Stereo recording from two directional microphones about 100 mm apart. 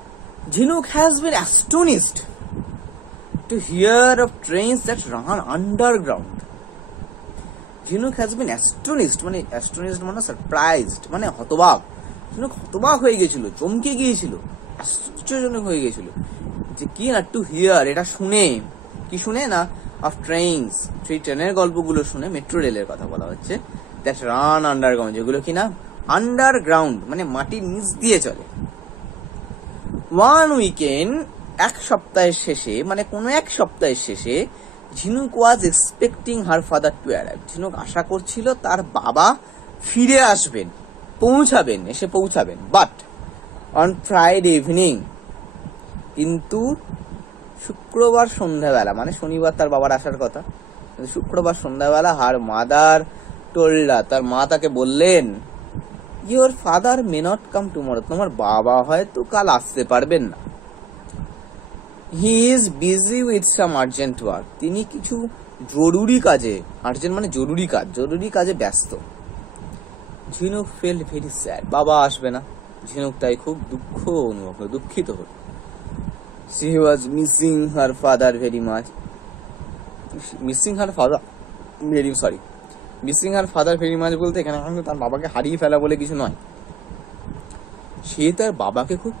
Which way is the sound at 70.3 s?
15° left (ahead or behind).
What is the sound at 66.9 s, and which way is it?
A man's voice, 10° left (ahead or behind).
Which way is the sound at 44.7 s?
20° left (ahead or behind).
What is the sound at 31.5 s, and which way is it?
A man's voice, centre (ahead or behind).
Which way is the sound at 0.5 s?
20° left (ahead or behind).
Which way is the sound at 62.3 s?
15° left (ahead or behind).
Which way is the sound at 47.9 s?
20° left (ahead or behind).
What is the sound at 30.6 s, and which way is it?
Speech, centre (ahead or behind).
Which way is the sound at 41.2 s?
15° left (ahead or behind).